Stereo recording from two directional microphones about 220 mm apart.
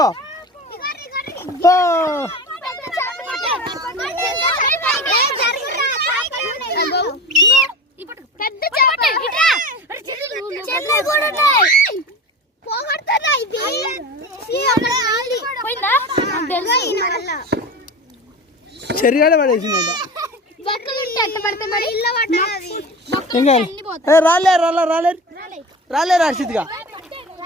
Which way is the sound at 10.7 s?
15° left (ahead or behind).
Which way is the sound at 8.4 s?
45° left (ahead or behind).